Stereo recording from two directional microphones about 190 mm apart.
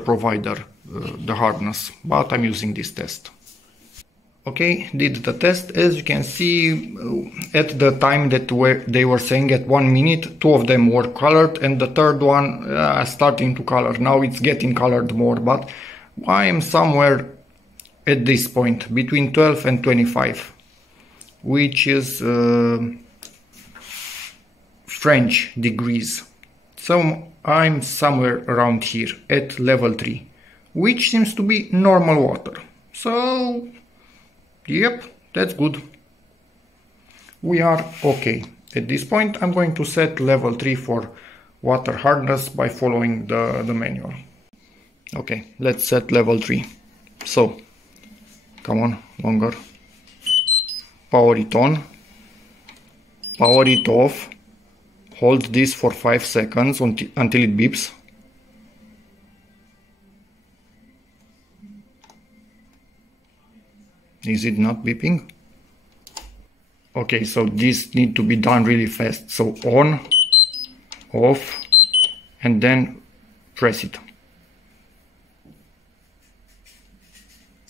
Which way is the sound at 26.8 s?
15° right (ahead or behind).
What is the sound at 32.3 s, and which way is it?
Speech, 15° right (ahead or behind).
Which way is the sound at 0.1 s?
Centre (ahead or behind).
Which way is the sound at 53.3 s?
Centre (ahead or behind).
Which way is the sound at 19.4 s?
Centre (ahead or behind).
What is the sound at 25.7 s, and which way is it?
Speech, centre (ahead or behind).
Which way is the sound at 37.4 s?
15° right (ahead or behind).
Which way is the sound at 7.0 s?
15° left (ahead or behind).